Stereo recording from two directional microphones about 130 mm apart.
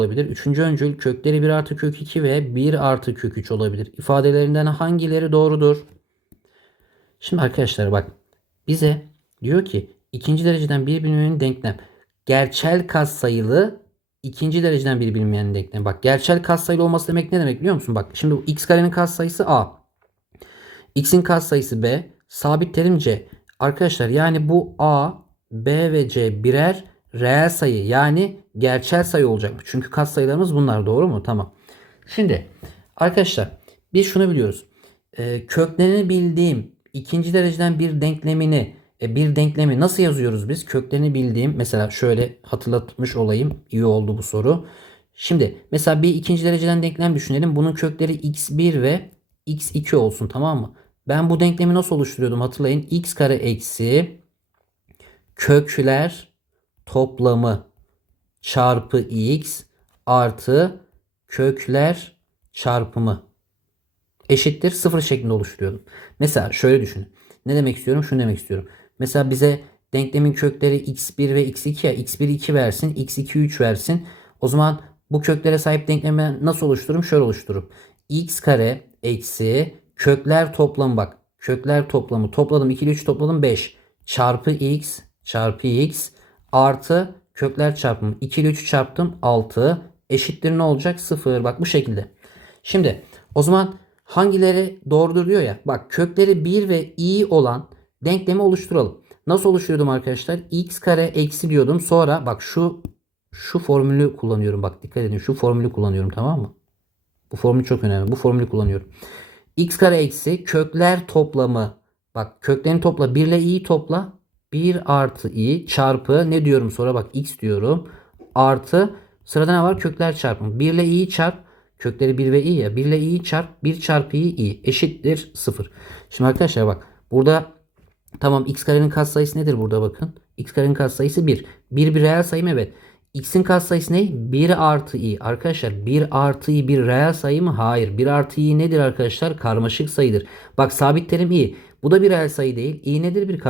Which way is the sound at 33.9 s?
35° right (ahead or behind).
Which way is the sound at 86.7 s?
25° right (ahead or behind).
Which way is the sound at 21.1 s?
25° right (ahead or behind).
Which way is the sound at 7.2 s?
30° right (ahead or behind).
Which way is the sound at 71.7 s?
25° right (ahead or behind).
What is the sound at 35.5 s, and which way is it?
Speech, 25° right (ahead or behind).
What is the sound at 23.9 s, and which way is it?
Speech, 25° right (ahead or behind).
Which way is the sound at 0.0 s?
35° right (ahead or behind).